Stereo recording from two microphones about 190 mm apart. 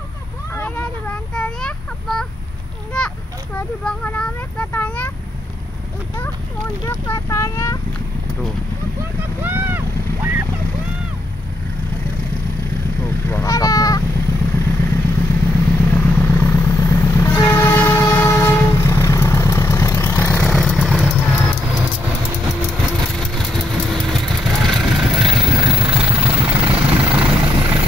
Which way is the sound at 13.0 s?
15° left (ahead or behind).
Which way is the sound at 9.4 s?
10° right (ahead or behind).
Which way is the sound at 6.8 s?
15° left (ahead or behind).